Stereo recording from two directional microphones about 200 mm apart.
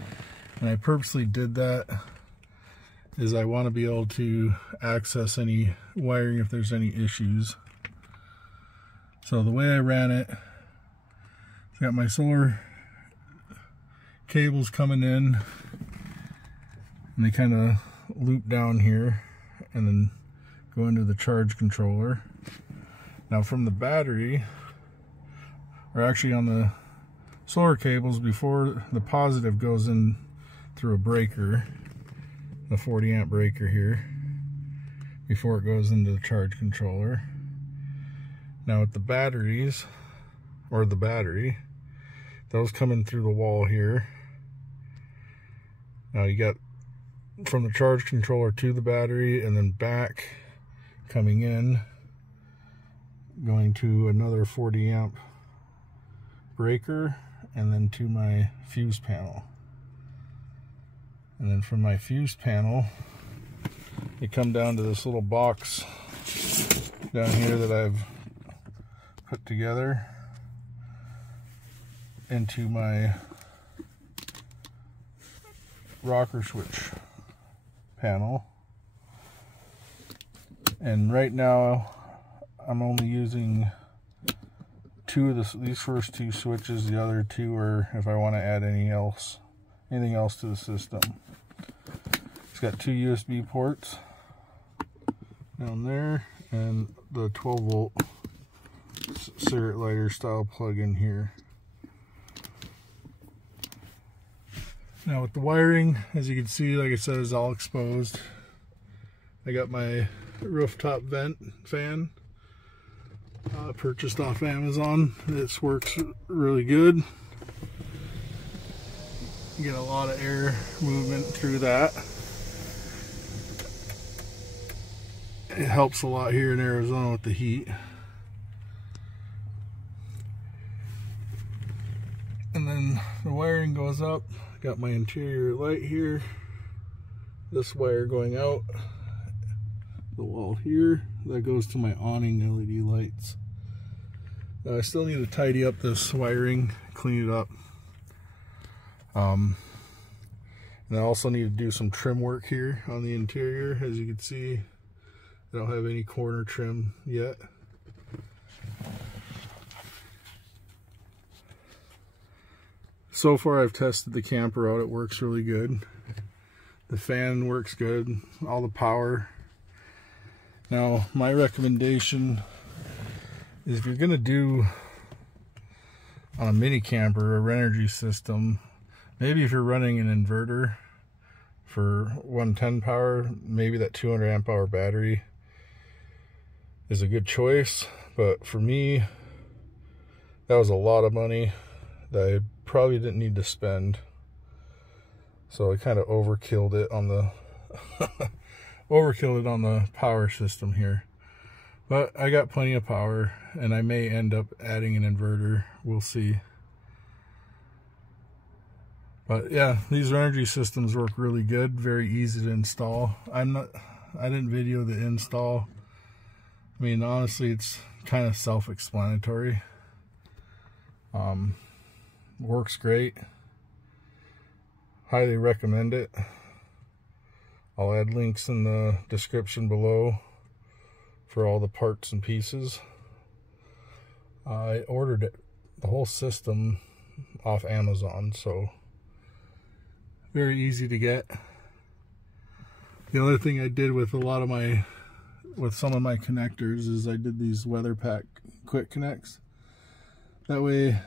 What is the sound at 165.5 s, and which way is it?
Speech, 10° right (ahead or behind).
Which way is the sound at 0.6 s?
15° left (ahead or behind).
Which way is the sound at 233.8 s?
10° left (ahead or behind).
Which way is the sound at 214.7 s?
5° left (ahead or behind).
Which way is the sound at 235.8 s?
10° left (ahead or behind).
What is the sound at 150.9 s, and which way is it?
Speech, 15° left (ahead or behind).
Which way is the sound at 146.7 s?
15° left (ahead or behind).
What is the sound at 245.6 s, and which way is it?
Speech, 20° left (ahead or behind).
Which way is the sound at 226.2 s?
15° left (ahead or behind).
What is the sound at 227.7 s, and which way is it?
Speech, 15° left (ahead or behind).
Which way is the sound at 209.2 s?
10° left (ahead or behind).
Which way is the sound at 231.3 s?
10° left (ahead or behind).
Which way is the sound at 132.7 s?
Centre (ahead or behind).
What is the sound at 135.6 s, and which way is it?
Speech, 5° right (ahead or behind).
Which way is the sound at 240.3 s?
15° left (ahead or behind).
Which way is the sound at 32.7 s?
10° left (ahead or behind).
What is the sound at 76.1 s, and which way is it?
Speech, 5° right (ahead or behind).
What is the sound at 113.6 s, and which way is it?
Speech, 5° left (ahead or behind).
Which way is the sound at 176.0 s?
Centre (ahead or behind).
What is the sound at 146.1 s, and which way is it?
Speech, 5° left (ahead or behind).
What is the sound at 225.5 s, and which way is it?
Speech, 15° left (ahead or behind).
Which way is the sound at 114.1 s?
Centre (ahead or behind).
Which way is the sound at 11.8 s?
10° left (ahead or behind).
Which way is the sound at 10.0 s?
10° left (ahead or behind).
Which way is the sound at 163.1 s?
10° right (ahead or behind).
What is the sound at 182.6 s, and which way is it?
Speech, 5° left (ahead or behind).